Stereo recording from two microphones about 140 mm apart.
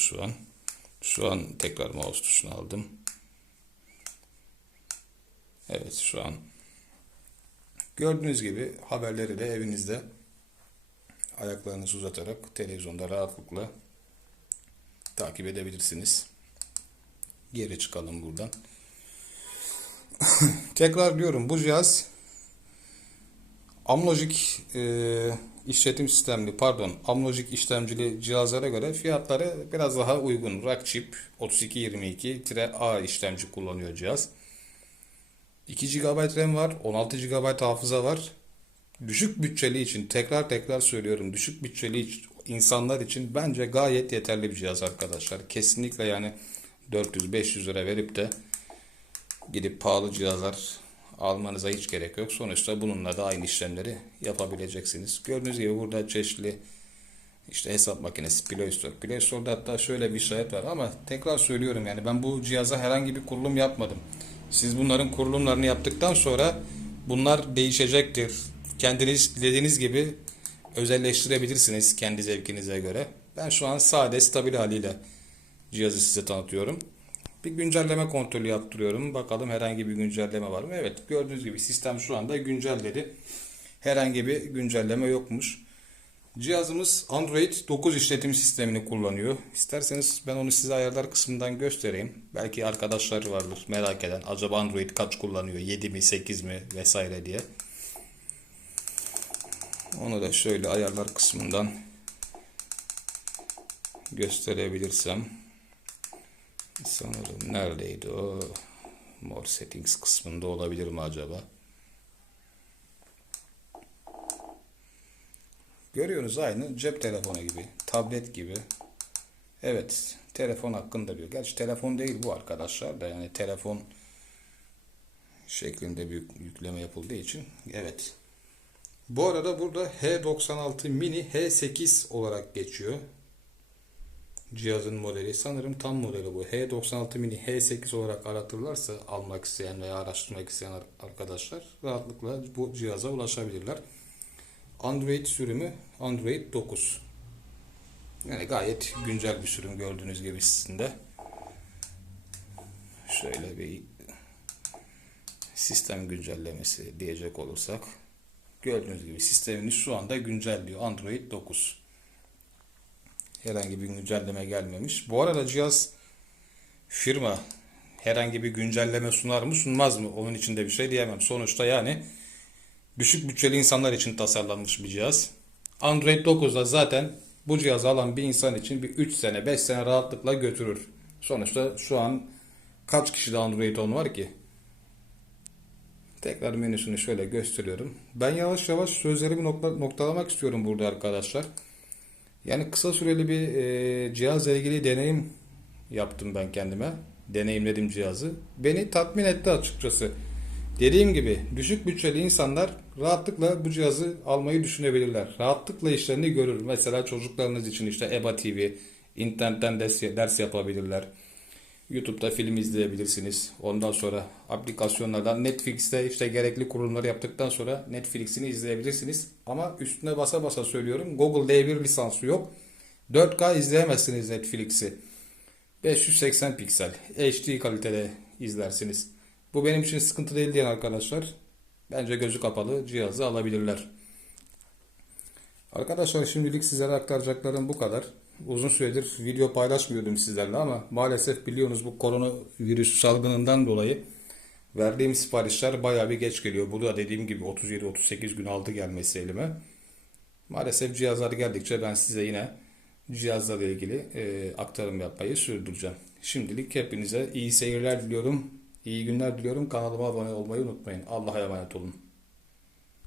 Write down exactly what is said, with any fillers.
şu an. Şu an tekrar mouse tuşunu aldım. Evet, şu an gördüğünüz gibi haberleri de evinizde ayaklarınızı uzatarak televizyonda rahatlıkla takip edebilirsiniz. Geri çıkalım buradan. Tekrar diyorum, bu cihaz Amlogic e, işletim sistemli, pardon, Amlogic işlemcili cihazlara göre fiyatları biraz daha uygun. Rockchip otuz iki yirmi iki A işlemci kullanıyor cihaz. iki gigabayt RAM var, on altı gigabayt hafıza var. Düşük bütçeli için, tekrar tekrar söylüyorum, düşük bütçeli insanlar için bence gayet yeterli bir cihaz arkadaşlar. Kesinlikle yani dört yüz beş yüz lira verip de gidip pahalı cihazlar almanıza hiç gerek yok. Sonuçta bununla da aynı işlemleri yapabileceksiniz. Gördüğünüz gibi burada çeşitli işte hesap makinesi, Play Store. Play Store'da hatta şöyle bir işaret var ama tekrar söylüyorum, yani ben bu cihaza herhangi bir kurulum yapmadım. Siz bunların kurulumlarını yaptıktan sonra bunlar değişecektir. Kendiniz dilediğiniz gibi özelleştirebilirsiniz kendi zevkinize göre. Ben şu an sade, stabil haliyle cihazı size tanıtıyorum. Bir güncelleme kontrolü yaptırıyorum. Bakalım herhangi bir güncelleme var mı? Evet, gördüğünüz gibi sistem şu anda güncelledi. Herhangi bir güncelleme yokmuş. Cihazımız Android dokuz işletim sistemini kullanıyor. İsterseniz ben onu size ayarlar kısmından göstereyim. Belki arkadaşlar vardır merak eden. Acaba Android kaç kullanıyor? yedi mi, sekiz mi vesaire diye. Onu da şöyle ayarlar kısmından gösterebilirsem. Sanırım neredeydi o? More settings kısmında olabilir mi acaba? Görüyorsunuz, aynı cep telefonu gibi, tablet gibi. Evet, telefon hakkında diyor. Gerçi telefon değil bu arkadaşlar da, yani telefon şeklinde bir yükleme yapıldığı için. Evet. Bu arada burada H doksan altı mini H sekiz olarak geçiyor. Cihazın modeli, sanırım tam modeli bu. H doksan altı mini H sekiz olarak aratırlarsa almak isteyen veya araştırmak isteyen arkadaşlar rahatlıkla bu cihaza ulaşabilirler. Android sürümü Android dokuz. Yani gayet güncel bir sürüm gördüğünüz gibi sizin de. Şöyle bir sistem güncellemesi diyecek olursak. Gördüğünüz gibi sisteminiz şu anda güncel diyor, Android dokuz. Herhangi bir güncelleme gelmemiş. Bu arada cihaz firma herhangi bir güncelleme sunar mı sunmaz mı? Onun için de bir şey diyemem. Sonuçta yani düşük bütçeli insanlar için tasarlanmış bir cihaz. Android dokuzda zaten bu cihazı alan bir insan için bir üç sene beş sene rahatlıkla götürür. Sonuçta şu an kaç kişide Android on var ki? Tekrar menüsünü şöyle gösteriyorum. Ben yavaş yavaş sözlerimi nokta, noktalamak istiyorum burada arkadaşlar. Yani kısa süreli bir e, cihazla ilgili deneyim yaptım ben kendime. Deneyimledim cihazı. Beni tatmin etti açıkçası. Dediğim gibi düşük bütçeli insanlar rahatlıkla bu cihazı almayı düşünebilirler. Rahatlıkla işlerini görür. Mesela çocuklarınız için işte E B A T V, internetten ders, ders yapabilirler. YouTube'da film izleyebilirsiniz. Ondan sonra aplikasyonlardan Netflix'te işte gerekli kurulumları yaptıktan sonra Netflix'ini izleyebilirsiniz. Ama üstüne basa basa söylüyorum, Google D bir lisansı yok. dört K izleyemezsiniz Netflix'i. beş yüz seksen piksel H D kalitede izlersiniz. Bu benim için sıkıntı değil diyen arkadaşlar bence gözü kapalı cihazı alabilirler. Arkadaşlar şimdilik sizlere aktaracaklarım bu kadar. Uzun süredir video paylaşmıyordum sizlerle ama maalesef biliyorsunuz bu koronavirüs salgınından dolayı verdiğim siparişler bayağı bir geç geliyor. Bu da dediğim gibi otuz yedi otuz sekiz gün aldı gelmesi elime. Maalesef cihazlar geldikçe ben size yine cihazlarla ilgili e, aktarım yapmayı sürdüreceğim. Şimdilik hepinize iyi seyirler diliyorum. İyi günler diliyorum. Kanalıma abone olmayı unutmayın. Allah'a emanet olun.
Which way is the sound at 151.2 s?
10° left (ahead or behind).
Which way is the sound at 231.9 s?
Centre (ahead or behind).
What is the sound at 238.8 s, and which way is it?
Speech, 20° left (ahead or behind).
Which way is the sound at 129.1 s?
Centre (ahead or behind).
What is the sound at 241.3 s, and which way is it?
Speech, 25° left (ahead or behind).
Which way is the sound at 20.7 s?
10° left (ahead or behind).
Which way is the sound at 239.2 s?
25° left (ahead or behind).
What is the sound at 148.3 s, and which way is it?
Speech, centre (ahead or behind).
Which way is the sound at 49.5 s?
Centre (ahead or behind).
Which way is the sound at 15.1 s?
Centre (ahead or behind).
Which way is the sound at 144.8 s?
Centre (ahead or behind).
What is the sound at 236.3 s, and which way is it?
A man's voice, 20° left (ahead or behind).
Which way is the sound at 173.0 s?
15° left (ahead or behind).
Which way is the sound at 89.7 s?
Centre (ahead or behind).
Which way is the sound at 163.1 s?
10° left (ahead or behind).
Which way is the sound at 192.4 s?
5° left (ahead or behind).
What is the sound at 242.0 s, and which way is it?
Speech, 45° left (ahead or behind).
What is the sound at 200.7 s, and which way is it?
Speech, centre (ahead or behind).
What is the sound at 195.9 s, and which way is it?
Speech, centre (ahead or behind).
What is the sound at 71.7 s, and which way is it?
Speech, centre (ahead or behind).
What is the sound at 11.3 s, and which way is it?
Speech, 5° left (ahead or behind).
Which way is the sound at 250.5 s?
Centre (ahead or behind).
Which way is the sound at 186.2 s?
5° right (ahead or behind).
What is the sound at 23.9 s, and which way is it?
Speech, centre (ahead or behind).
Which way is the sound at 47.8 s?
Centre (ahead or behind).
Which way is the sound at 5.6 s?
Centre (ahead or behind).